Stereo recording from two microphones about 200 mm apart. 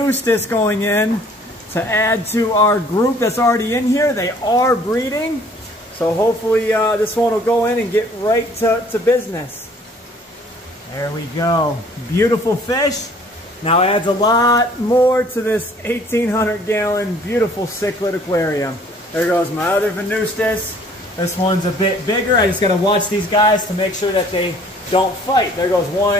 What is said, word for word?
Hostess going in to add to our group that's already in here. They are breeding, so hopefully uh, this one will go in and get right to, to business. There we go. Beautiful fish. Now adds a lot more to this eighteen hundred gallon beautiful cichlid aquarium. There goes my other Venustus. This one's a bit bigger. I just got to watch these guys to make sure that they don't fight. There goes one.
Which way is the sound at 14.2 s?
20° left (ahead or behind).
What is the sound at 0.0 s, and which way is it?
Speech, 10° left (ahead or behind).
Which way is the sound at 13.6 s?
30° left (ahead or behind).